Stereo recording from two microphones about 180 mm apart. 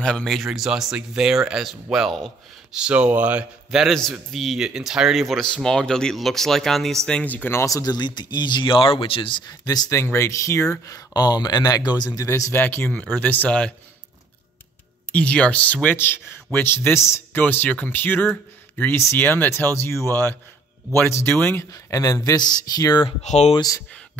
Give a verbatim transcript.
have a major exhaust leak there as well. So uh, that is the entirety of what a smog delete looks like on these things. You can also delete the E G R, which is this thing right here, um, and that goes into this vacuum or this uh, E G R switch, which this goes to your computer, your E C M that tells you uh, what it's doing, and then this here hose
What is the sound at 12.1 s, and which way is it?
Speech, 15° left (ahead or behind).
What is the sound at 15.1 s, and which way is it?
A man's voice, 5° left (ahead or behind).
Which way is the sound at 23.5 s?
20° left (ahead or behind).